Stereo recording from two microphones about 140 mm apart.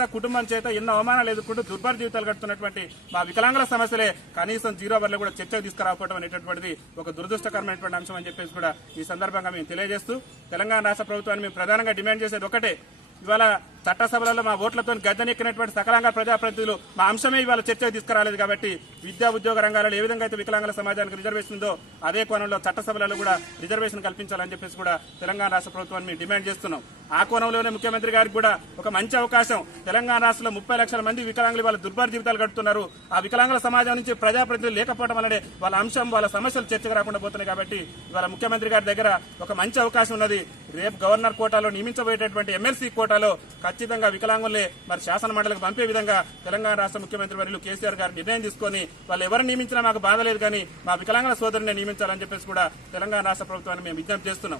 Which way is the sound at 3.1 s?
25° left (ahead or behind).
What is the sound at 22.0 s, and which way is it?
A man's voice, 35° left (ahead or behind).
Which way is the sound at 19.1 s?
30° left (ahead or behind).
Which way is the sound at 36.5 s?
30° left (ahead or behind).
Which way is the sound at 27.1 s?
35° left (ahead or behind).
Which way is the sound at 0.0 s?
40° left (ahead or behind).